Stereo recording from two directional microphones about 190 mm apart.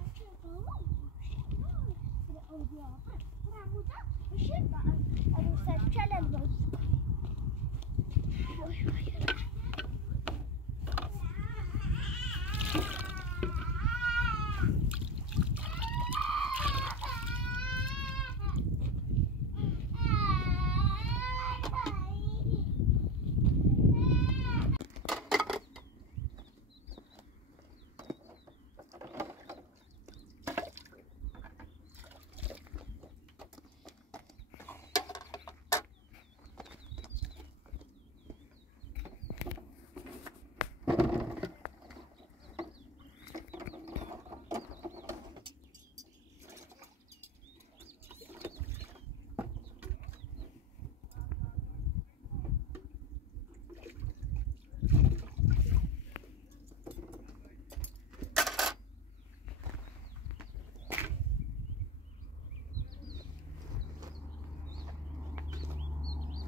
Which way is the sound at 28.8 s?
15° right (ahead or behind).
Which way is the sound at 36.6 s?
5° right (ahead or behind).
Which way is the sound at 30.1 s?
15° right (ahead or behind).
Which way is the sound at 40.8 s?
5° right (ahead or behind).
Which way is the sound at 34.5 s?
15° left (ahead or behind).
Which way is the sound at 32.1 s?
10° right (ahead or behind).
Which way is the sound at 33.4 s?
Centre (ahead or behind).